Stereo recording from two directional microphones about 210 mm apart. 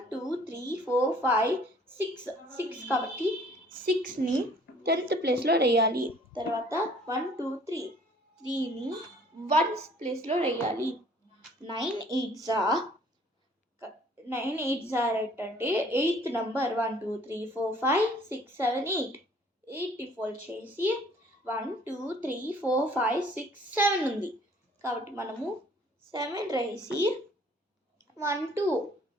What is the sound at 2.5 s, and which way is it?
Speech, 10° right (ahead or behind).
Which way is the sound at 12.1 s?
15° right (ahead or behind).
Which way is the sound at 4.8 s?
50° right (ahead or behind).